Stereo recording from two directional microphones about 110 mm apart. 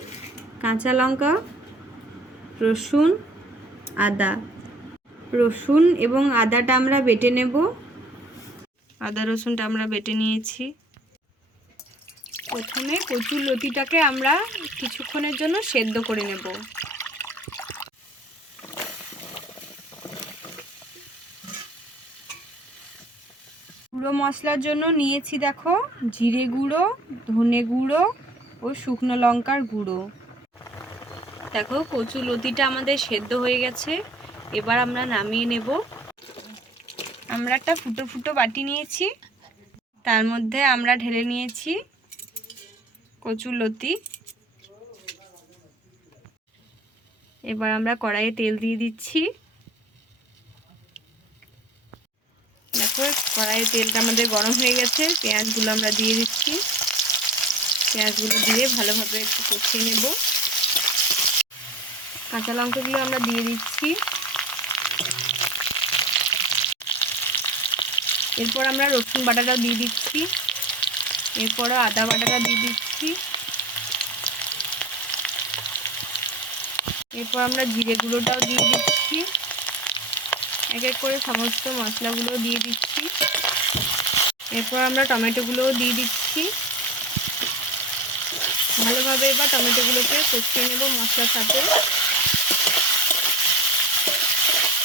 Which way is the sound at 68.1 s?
15° left (ahead or behind).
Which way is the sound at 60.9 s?
40° left (ahead or behind).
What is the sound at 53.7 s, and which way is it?
Speech, 15° left (ahead or behind).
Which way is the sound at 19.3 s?
60° left (ahead or behind).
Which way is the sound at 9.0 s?
10° left (ahead or behind).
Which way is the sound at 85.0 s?
10° left (ahead or behind).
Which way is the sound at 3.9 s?
15° right (ahead or behind).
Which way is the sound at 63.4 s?
20° left (ahead or behind).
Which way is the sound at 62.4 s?
10° left (ahead or behind).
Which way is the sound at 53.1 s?
15° left (ahead or behind).